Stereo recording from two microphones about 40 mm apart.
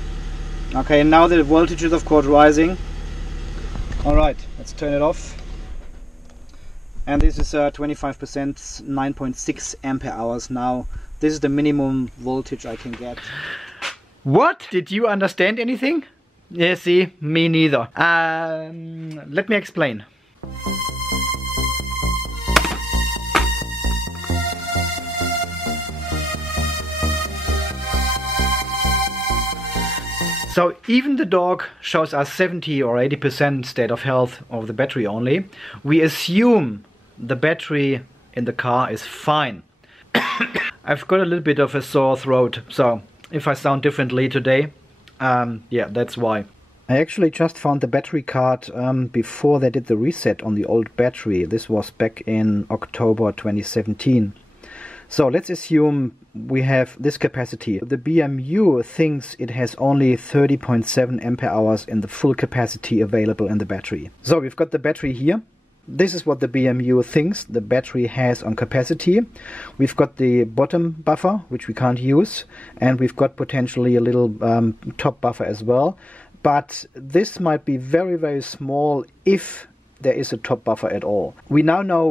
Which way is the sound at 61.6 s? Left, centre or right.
Left.